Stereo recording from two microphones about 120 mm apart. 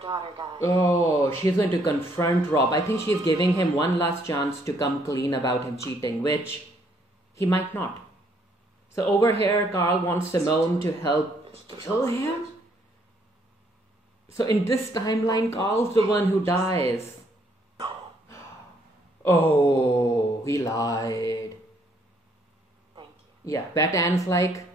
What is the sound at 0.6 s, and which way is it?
Speech, 25° left (ahead or behind).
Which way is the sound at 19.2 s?
20° left (ahead or behind).